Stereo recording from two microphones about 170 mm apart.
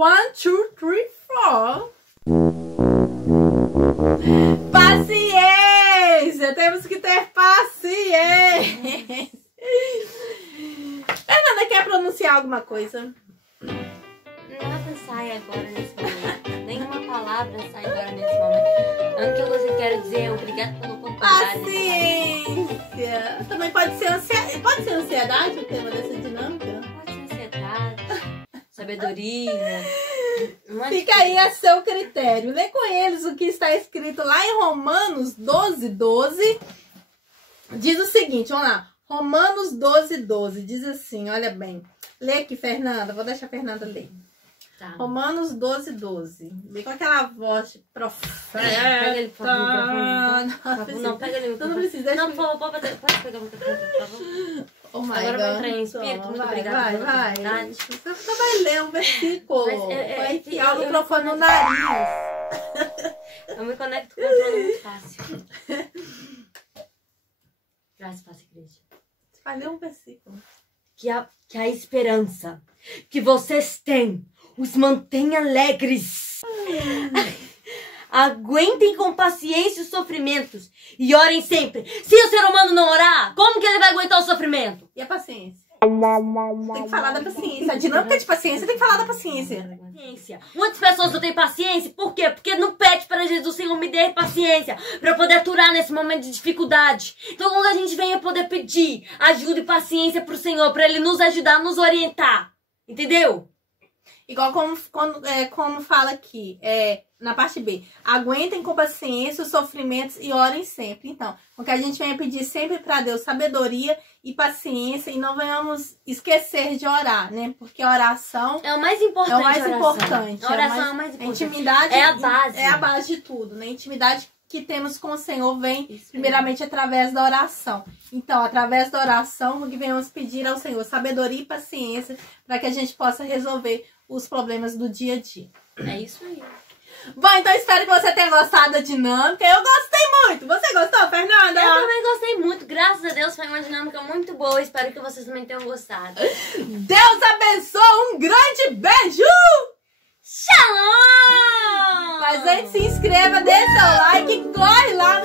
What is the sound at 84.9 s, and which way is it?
Speech, 10° right (ahead or behind).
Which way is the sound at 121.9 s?
5° right (ahead or behind).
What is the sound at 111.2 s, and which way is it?
A woman's voice, 20° right (ahead or behind).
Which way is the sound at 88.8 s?
20° right (ahead or behind).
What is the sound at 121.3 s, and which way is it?
A woman's voice, 20° right (ahead or behind).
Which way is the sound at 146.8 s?
20° right (ahead or behind).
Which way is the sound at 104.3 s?
20° right (ahead or behind).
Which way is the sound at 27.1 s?
Centre (ahead or behind).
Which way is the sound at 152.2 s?
15° right (ahead or behind).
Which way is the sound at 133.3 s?
20° right (ahead or behind).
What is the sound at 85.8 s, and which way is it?
A woman's voice, centre (ahead or behind).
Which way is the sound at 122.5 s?
20° right (ahead or behind).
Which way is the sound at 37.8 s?
20° right (ahead or behind).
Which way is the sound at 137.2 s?
20° right (ahead or behind).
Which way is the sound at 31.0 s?
25° right (ahead or behind).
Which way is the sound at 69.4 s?
20° right (ahead or behind).